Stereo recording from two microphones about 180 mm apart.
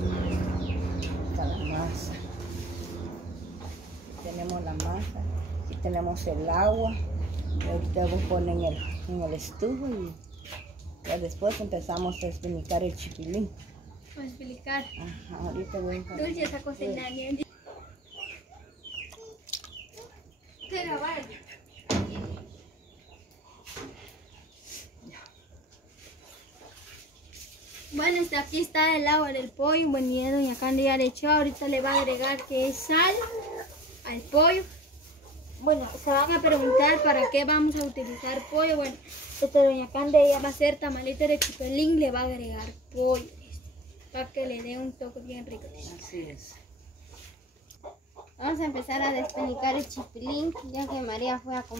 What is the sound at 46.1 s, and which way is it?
Speech, 55° left (ahead or behind).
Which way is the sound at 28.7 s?
65° left (ahead or behind).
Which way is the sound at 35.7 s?
60° left (ahead or behind).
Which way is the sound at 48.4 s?
35° left (ahead or behind).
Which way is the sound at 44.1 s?
55° left (ahead or behind).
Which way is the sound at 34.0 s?
65° left (ahead or behind).